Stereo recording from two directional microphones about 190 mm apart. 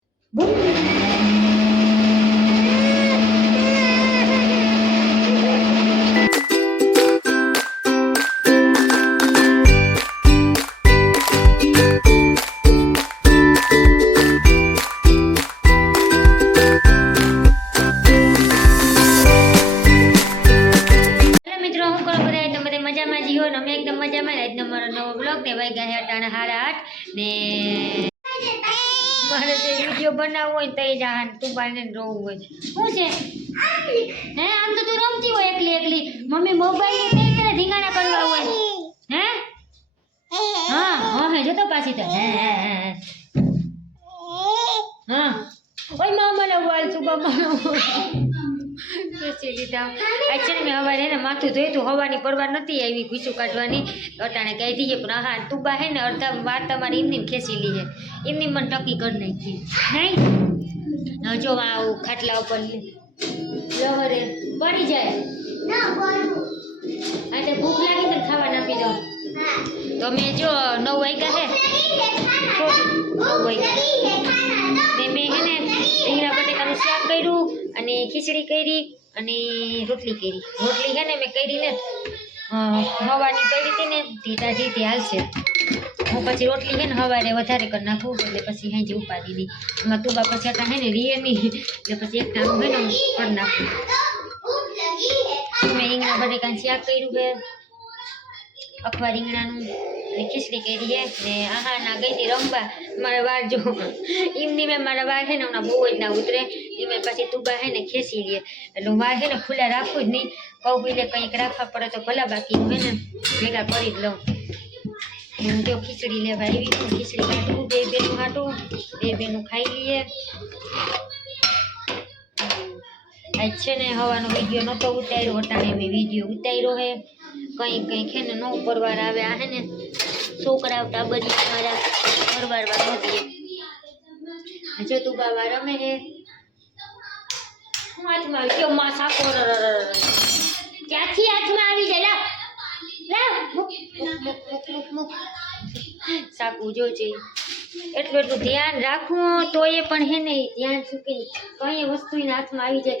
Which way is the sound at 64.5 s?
45° left (ahead or behind).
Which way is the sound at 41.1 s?
35° right (ahead or behind).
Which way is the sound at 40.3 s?
30° left (ahead or behind).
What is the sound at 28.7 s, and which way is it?
Child singing, 35° left (ahead or behind).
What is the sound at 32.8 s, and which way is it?
Speech, 20° right (ahead or behind).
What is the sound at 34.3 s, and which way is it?
Speech, 20° right (ahead or behind).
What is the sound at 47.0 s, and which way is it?
Speech, 30° right (ahead or behind).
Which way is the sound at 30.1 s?
Centre (ahead or behind).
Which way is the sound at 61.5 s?
30° left (ahead or behind).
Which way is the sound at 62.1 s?
45° left (ahead or behind).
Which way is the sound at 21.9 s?
Centre (ahead or behind).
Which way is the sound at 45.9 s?
30° right (ahead or behind).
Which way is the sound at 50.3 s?
5° right (ahead or behind).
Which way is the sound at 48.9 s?
10° right (ahead or behind).